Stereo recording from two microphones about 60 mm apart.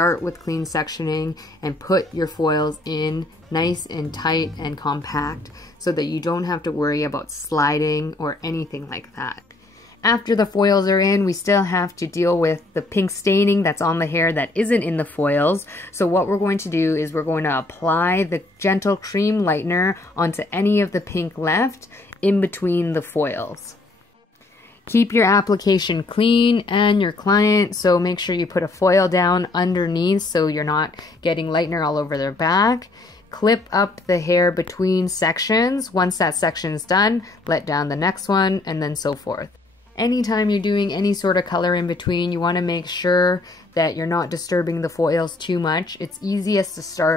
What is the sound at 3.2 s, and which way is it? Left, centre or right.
Speech, left.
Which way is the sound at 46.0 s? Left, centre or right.
Left.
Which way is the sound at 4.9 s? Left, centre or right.
Left.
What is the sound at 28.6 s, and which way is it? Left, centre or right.
Speech, left.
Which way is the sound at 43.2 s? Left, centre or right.
Left.